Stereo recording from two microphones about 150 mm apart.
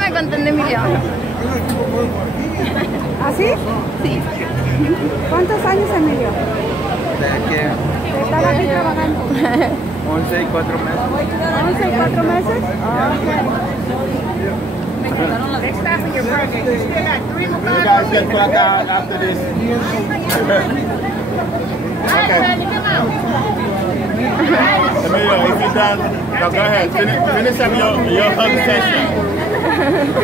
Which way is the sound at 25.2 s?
15° left (ahead or behind).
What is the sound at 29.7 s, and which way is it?
Chatter, 10° right (ahead or behind).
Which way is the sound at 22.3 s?
20° left (ahead or behind).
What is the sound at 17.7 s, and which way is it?
Speech, 25° left (ahead or behind).